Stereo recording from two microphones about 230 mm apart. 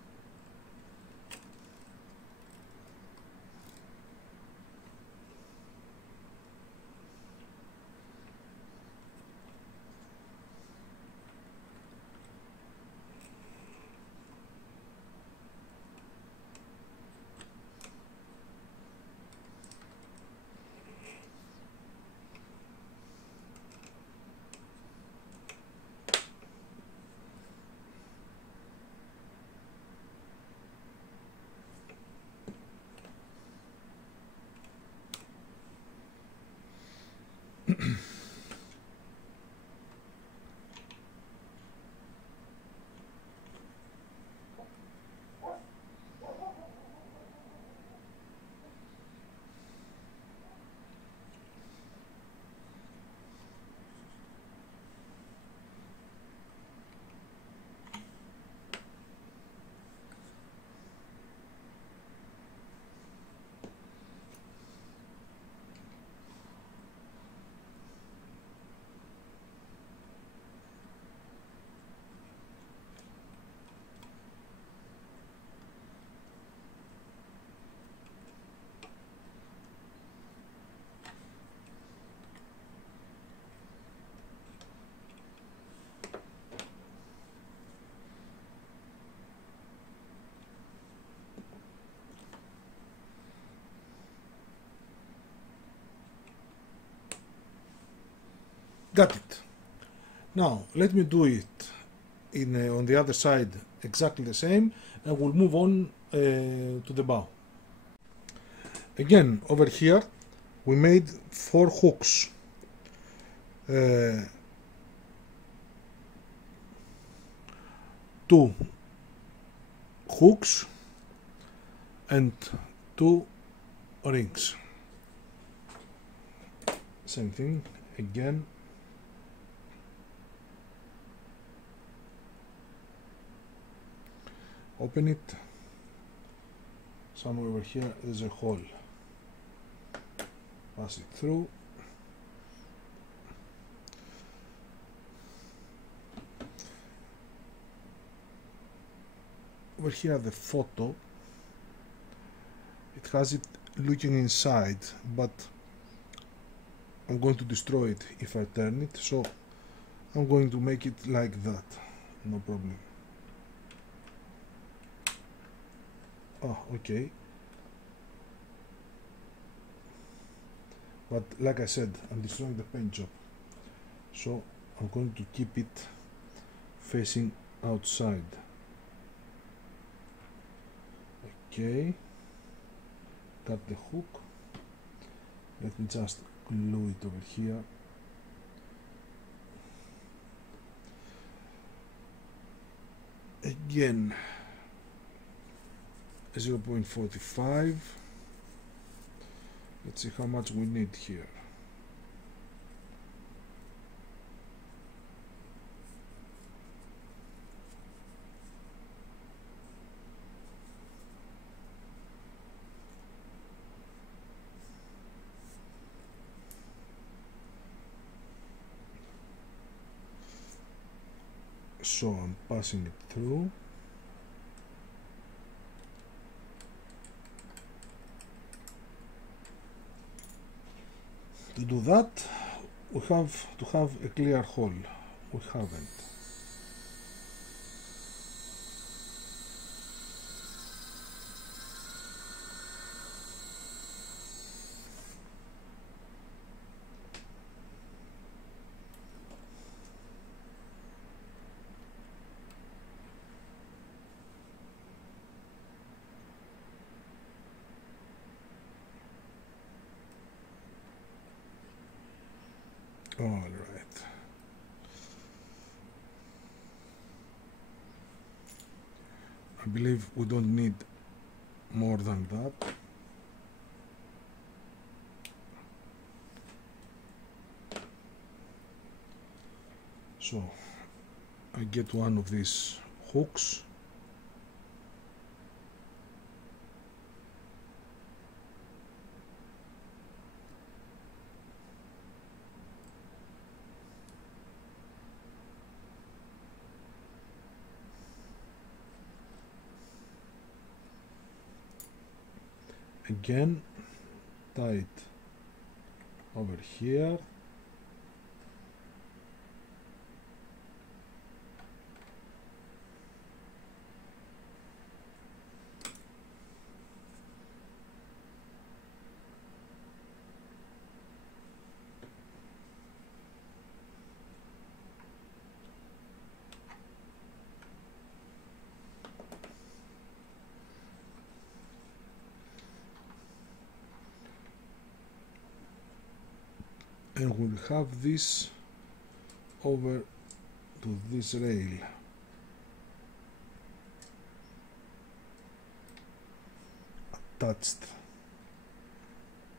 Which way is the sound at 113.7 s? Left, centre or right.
Left.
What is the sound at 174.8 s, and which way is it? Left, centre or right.
Speech, left.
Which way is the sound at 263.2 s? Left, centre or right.
Left.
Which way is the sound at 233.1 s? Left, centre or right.
Left.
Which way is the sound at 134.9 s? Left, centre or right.
Left.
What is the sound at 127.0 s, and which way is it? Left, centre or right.
Speech, left.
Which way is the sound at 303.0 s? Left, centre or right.
Left.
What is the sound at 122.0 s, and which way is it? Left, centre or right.
Speech, left.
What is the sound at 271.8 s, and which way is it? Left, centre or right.
Speech, left.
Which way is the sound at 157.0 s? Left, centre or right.
Left.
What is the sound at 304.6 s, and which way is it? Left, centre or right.
Speech, left.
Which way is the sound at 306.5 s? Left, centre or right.
Left.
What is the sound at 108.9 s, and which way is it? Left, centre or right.
Speech, left.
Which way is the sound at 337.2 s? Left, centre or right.
Left.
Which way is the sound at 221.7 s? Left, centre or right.
Left.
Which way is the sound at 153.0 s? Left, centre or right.
Left.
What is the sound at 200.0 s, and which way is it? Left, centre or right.
Speech, left.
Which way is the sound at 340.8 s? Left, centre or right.
Left.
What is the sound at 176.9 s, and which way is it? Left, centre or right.
Speech, left.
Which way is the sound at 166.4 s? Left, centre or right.
Left.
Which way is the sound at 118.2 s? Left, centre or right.
Left.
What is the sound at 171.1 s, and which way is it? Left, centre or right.
Speech, left.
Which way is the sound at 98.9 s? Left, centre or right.
Left.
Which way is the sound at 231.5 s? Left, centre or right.
Left.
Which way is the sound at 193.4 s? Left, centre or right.
Left.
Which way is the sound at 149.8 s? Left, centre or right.
Left.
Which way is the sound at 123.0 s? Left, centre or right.
Left.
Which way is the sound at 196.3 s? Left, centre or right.
Left.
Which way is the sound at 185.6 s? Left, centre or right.
Left.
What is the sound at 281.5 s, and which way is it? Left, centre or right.
Speech, left.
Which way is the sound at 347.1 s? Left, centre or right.
Left.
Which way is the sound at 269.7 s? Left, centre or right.
Left.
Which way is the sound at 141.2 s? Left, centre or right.
Left.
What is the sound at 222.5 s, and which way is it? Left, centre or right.
Speech, left.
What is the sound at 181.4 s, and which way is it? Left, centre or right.
Speech, left.